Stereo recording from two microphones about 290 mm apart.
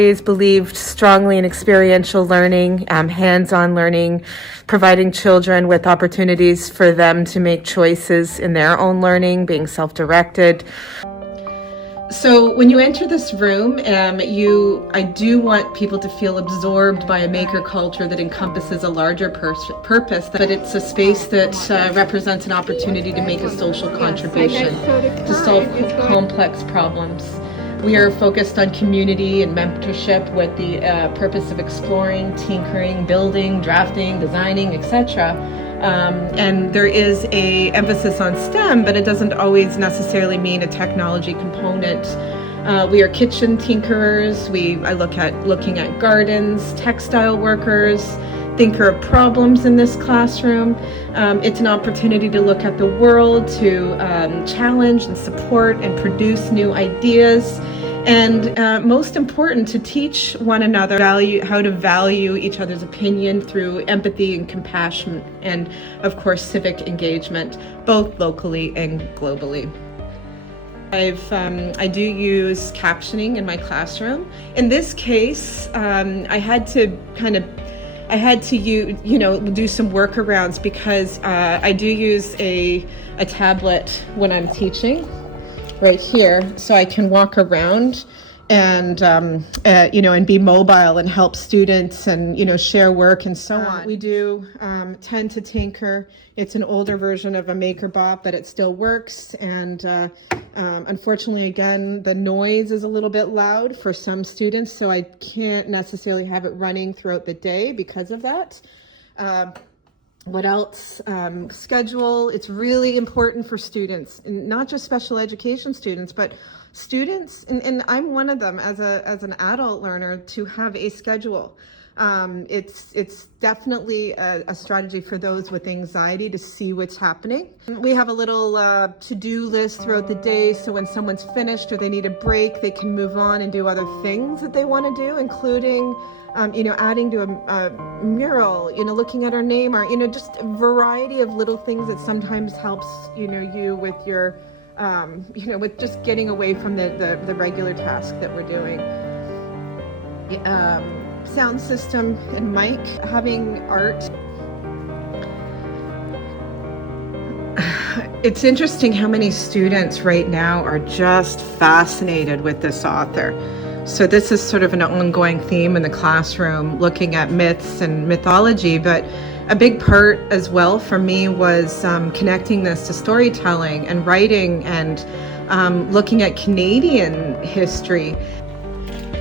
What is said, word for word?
always believed strongly in experiential learning, um, hands-on learning, providing children with opportunities for them to make choices in their own learning, being self-directed. So when you enter this room, um, you, I do want people to feel absorbed by a maker culture that encompasses a larger pers- purpose, that it's a space that uh, represents an opportunity to make a social contribution, to solve complex problems. We are focused on community and mentorship with the uh, purpose of exploring, tinkering, building, drafting, designing, et cetera. Um, and there is a emphasis on STEM, but it doesn't always necessarily mean a technology component. Uh, we are kitchen tinkerers. We I look at looking at gardens, textile workers, thinker of problems in this classroom. Um, it's an opportunity to look at the world, to um, challenge and support and produce new ideas. And uh, most important, to teach one another value, how to value each other's opinion through empathy and compassion, and of course civic engagement, both locally and globally. I've, um, I do use captioning in my classroom. In this case, um, I had to kind of I had to you you know do some workarounds because uh, I do use a a tablet when I'm teaching. Right here, so I can walk around and um, uh, you know and be mobile and help students and you know share work and so on. We do um, tend to tinker. It's an older version of a MakerBot, but it still works. And uh, um, unfortunately, again, the noise is a little bit loud for some students, so I can't necessarily have it running throughout the day because of that. Uh, What else? Um, schedule. It's really important for students, and not just special education students, but students, and, and I'm one of them as a as an adult learner, to have a schedule. Um, it's it's definitely a, a strategy for those with anxiety to see what's happening. We have a little uh, to-do list throughout the day, so when someone's finished or they need a break, they can move on and do other things that they want to do, including Um, you know, adding to a, a mural, you know, looking at our name, or, you know, just a variety of little things that sometimes helps, you know, you with your, um, you know, with just getting away from the, the, the regular task that we're doing. Um, sound system and mic, having art. It's interesting how many students right now are just fascinated with this author. So this is sort of an ongoing theme in the classroom, looking at myths and mythology, but a big part as well for me was um, connecting this to storytelling and writing and um, looking at Canadian history.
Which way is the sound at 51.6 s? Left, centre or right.
Centre.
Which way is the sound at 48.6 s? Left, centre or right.
Centre.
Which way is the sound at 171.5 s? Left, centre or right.
Centre.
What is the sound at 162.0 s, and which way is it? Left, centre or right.
Speech, centre.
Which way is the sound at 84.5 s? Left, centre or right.
Centre.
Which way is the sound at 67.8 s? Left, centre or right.
Centre.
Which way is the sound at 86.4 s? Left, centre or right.
Centre.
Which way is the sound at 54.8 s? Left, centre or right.
Centre.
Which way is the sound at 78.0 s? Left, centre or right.
Centre.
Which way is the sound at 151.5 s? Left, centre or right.
Centre.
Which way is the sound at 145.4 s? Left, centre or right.
Centre.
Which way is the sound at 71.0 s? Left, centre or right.
Centre.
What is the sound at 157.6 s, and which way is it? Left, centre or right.
Speech, centre.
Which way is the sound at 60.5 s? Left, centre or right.
Centre.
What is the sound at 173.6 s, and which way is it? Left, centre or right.
Speech, centre.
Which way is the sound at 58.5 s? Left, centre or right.
Centre.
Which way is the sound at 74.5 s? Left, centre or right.
Centre.